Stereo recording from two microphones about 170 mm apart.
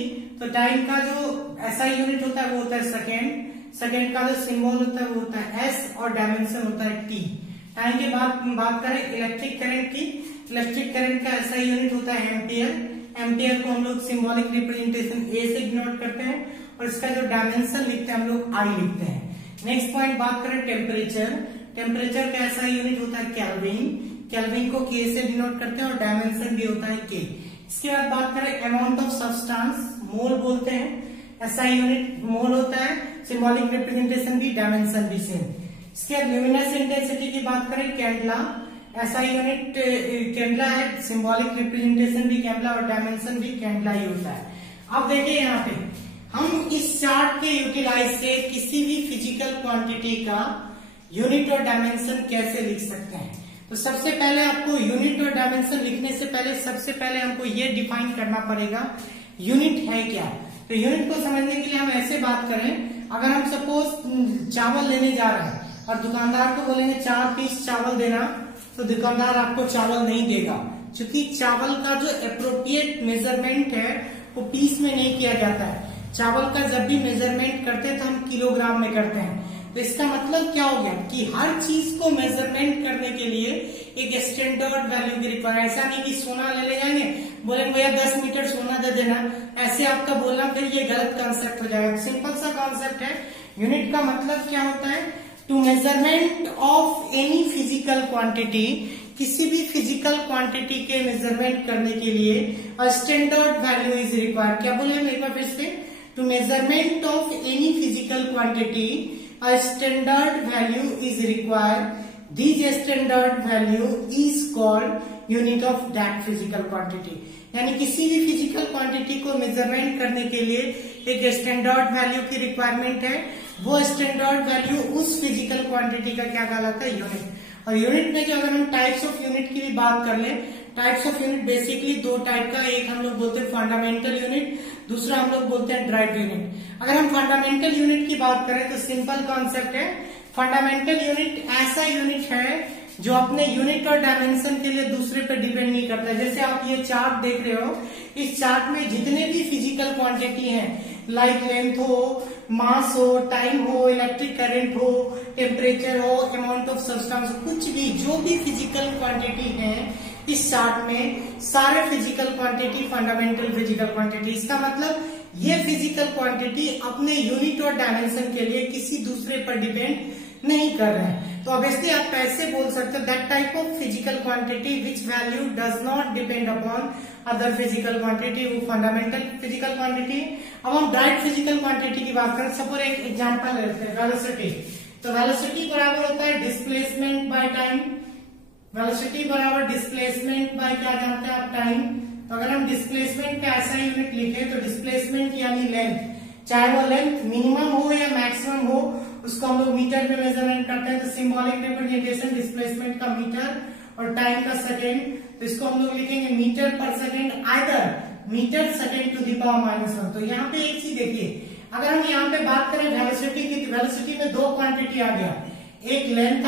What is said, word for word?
तो टाइम का जो एसआई यूनिट होता है वो होता है सेकेंड, सेकेंड का जो सिंबल होता है वो होता है एस और डायमेंशन होता है टी। टाइम के बाद बात करें इलेक्ट्रिक करंट की, इलेक्ट्रिक करंट का एसआई यूनिट होता है एम्पियर, एम्पियर को हम लोग सिंबॉलिक रिप्रेजेंटेशन ए से डिनोट करते हैं और इसका जो डायमेंशन लिखते हैं हम लोग आई लिखते हैं। नेक्स्ट पॉइंट बात करें टेम्परेचर, टेम्परेचर का ऐसा यूनिट होता है केल्विन, केल्विन को के से डिनोट करते हैं और डायमेंशन भी होता है के। इसके बाद बात करें अमाउंट ऑफ सब्सटेंस, मोल बोलते हैं, ऐसा यूनिट मोल होता है, सिंबॉलिक रिप्रेजेंटेशन भी, डायमेंशन भी सेम। इसके बाद ल्यूमिनस इंटेंसिटी की बात करें कैंडला, ऐसा यूनिट कैंडला है, सिंबॉलिक रिप्रेजेंटेशन भी कैंडला और डायमेंशन भी कैंडला ही होता है। अब देखिए यहाँ पे हम इस चार्ट के यूटिलाइज से किसी भी फिजिकल क्वांटिटी का यूनिट और डायमेंशन कैसे लिख सकते हैं। तो सबसे पहले आपको यूनिट और डायमेंशन लिखने से पहले सबसे पहले हमको ये डिफाइन करना पड़ेगा यूनिट है क्या। तो यूनिट को समझने के लिए हम ऐसे बात करें, अगर हम सपोज चावल लेने जा रहे हैं और दुकानदार को बोलेंगे चार पीस चावल देना, तो दुकानदार आपको चावल नहीं देगा, क्योंकि चावल का जो एप्रोप्रिएट मेजरमेंट है वो पीस में नहीं किया जाता है। चावल का जब भी मेजरमेंट करते हैं तो हम किलोग्राम में करते हैं। तो इसका मतलब क्या हो गया कि हर चीज को मेजरमेंट करने के लिए एक स्टैंडर्ड वैल्यू की रिक्वायरमेंट। ऐसा नहीं कि सोना ले ले जाएंगे, बोलेंगे भैया दस मीटर सोना दे देना, ऐसे आपका बोलना फिर ये गलत कॉन्सेप्ट हो जाएगा। सिंपल सा कॉन्सेप्ट है, यूनिट का मतलब क्या होता है, to measurement of any physical quantity, किसी भी फिजिकल क्वांटिटी के मेजरमेंट करने के लिए स्टैंडर्ड वैल्यू इज रिक्वायर्ड। क्या बोले हम एक बार फिर से, to measurement of any physical quantity a standard value is required. This standard value is called unit of that physical quantity. यानी किसी भी फिजिकल क्वांटिटी को मेजरमेंट करने के लिए एक स्टैंडर्ड वैल्यू की रिक्वायरमेंट है, वो स्टैंडर्ड वैल्यू उस फिजिकल क्वांटिटी का क्या कहलाता है, यूनिट। और यूनिट में जो अगर हम टाइप्स ऑफ यूनिट की भी बात कर ले, टाइप्स ऑफ यूनिट बेसिकली दो टाइप का, एक हम लोग बोलते हैं फंडामेंटल यूनिट, दूसरा हम लोग बोलते हैं ड्राइव यूनिट। अगर हम फंडामेंटल यूनिट की बात करें तो सिंपल कॉन्सेप्ट है, फंडामेंटल यूनिट ऐसा यूनिट है जो अपने यूनिट और डायमेंशन के लिए दूसरे पर डिपेंड नहीं करता। जैसे आप ये चार्ट देख रहे हो, इस चार्ट में जितने भी फिजिकल क्वांटिटी हैं, लाइक लेंथ हो, मास हो, टाइम हो, इलेक्ट्रिक करंट हो, टेम्परेचर हो, अमाउंट ऑफ सब्सटेंस, कुछ भी जो भी फिजिकल क्वांटिटी है इस चार्ट में, सारे physical quantity fundamental physical quantity. इसका मतलब ये फिजिकल क्वांटिटी अपने यूनिट और डायमेंशन के लिए किसी दूसरे पर डिपेंड नहीं कर रहे हैं। तो ऑब्वियसली आप ऐसे बोल सकते हो, that type of physical quantity which value does not depend upon other physical quantity, वो फंडामेंटल फिजिकल क्वांटिटी। अब हम डायरेक्ट फिजिकल क्वांटिटी की बात करें, सपोज एक एग्जांपल लेते हैं, वेलोसिटी। तो वेलोसिटी बराबर होता है डिस्प्लेसमेंट बाय टाइम, वेलोसिटी बराबर डिस्प्लेसमेंट बाय क्या जानते हैं आप, टाइम। तो अगर हम डिस्प्लेसमेंट का ऐसा यूनिट लिखे तो डिस्प्लेसमेंट यानी लेंथ, चाहे वो लेंथ मिनिमम हो या मैक्सिमम हो, उसको हम लोग मीटर में मेजरमेंट करते हैं। तो सिंबॉलिक रिप्रेजेंटेशन डिस्प्लेसमेंट का मीटर और टाइम का सेकेंड, तो इसको हम लोग लिखेंगे मीटर पर second, either metre second to the power minus one. तो यहाँ पे एक चीज देखिए, अगर हम यहाँ पे बात करें वेलोसिटी की, वेलोसिटी में दो क्वांटिटी आ गया, एक लेंथ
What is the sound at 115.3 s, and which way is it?
A woman's voice, 25° left (ahead or behind).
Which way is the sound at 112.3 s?
25° left (ahead or behind).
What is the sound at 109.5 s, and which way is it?
A woman's voice, 25° left (ahead or behind).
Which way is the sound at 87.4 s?
35° left (ahead or behind).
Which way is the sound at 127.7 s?
25° left (ahead or behind).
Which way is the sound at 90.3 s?
35° left (ahead or behind).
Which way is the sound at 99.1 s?
20° left (ahead or behind).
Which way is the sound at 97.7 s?
10° right (ahead or behind).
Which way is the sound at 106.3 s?
25° left (ahead or behind).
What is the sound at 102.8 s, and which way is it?
A woman's voice, 25° left (ahead or behind).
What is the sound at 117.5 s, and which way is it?
A woman's voice, 25° left (ahead or behind).